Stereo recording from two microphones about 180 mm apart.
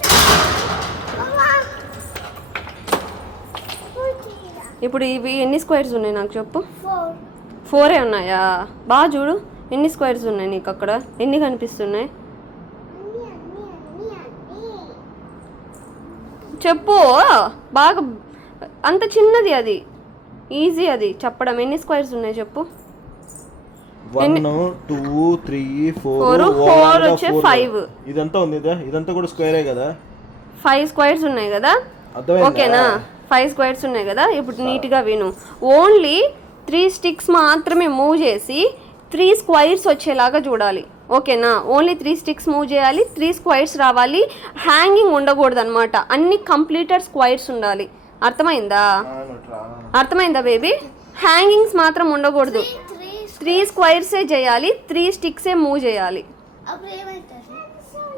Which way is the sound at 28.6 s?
50° left (ahead or behind).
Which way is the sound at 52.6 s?
60° left (ahead or behind).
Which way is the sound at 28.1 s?
35° left (ahead or behind).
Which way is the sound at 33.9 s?
Centre (ahead or behind).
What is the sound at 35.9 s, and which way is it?
A woman's voice, 5° right (ahead or behind).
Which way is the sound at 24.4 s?
40° left (ahead or behind).